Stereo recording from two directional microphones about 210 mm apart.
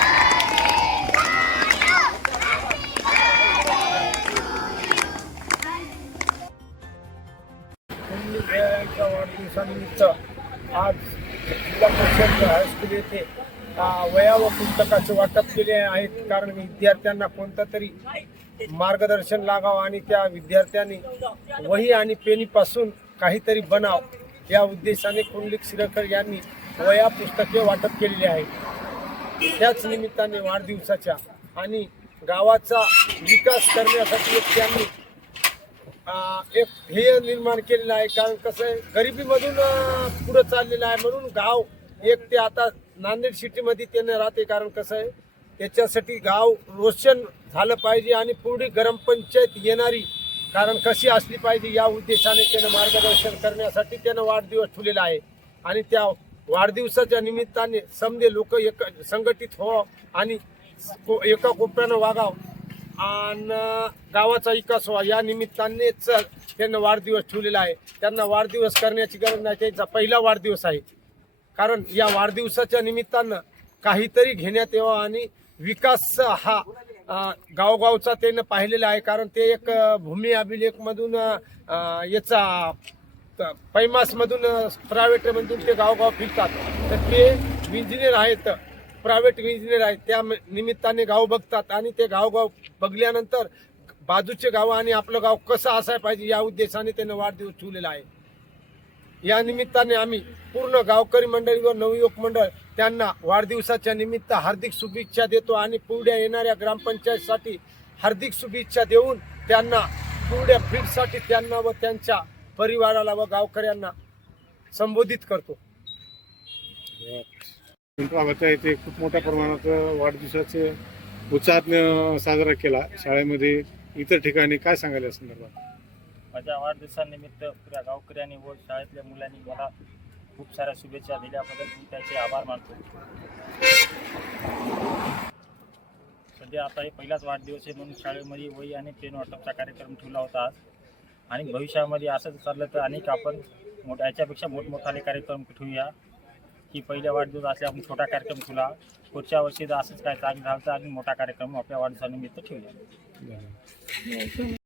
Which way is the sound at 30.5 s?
15° right (ahead or behind).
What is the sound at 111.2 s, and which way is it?
A man's voice, 15° right (ahead or behind).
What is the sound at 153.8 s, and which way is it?
Speech, 50° right (ahead or behind).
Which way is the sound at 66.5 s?
15° right (ahead or behind).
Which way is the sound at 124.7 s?
35° right (ahead or behind).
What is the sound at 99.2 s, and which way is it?
Speech, 15° right (ahead or behind).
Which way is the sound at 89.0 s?
15° right (ahead or behind).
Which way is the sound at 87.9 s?
20° right (ahead or behind).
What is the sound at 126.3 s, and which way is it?
A man's voice, 10° right (ahead or behind).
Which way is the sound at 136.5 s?
5° right (ahead or behind).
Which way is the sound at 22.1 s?
10° right (ahead or behind).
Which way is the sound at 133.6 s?
55° right (ahead or behind).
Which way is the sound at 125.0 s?
55° right (ahead or behind).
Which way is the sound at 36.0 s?
15° right (ahead or behind).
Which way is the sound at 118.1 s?
50° right (ahead or behind).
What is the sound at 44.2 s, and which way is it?
Speech, 15° right (ahead or behind).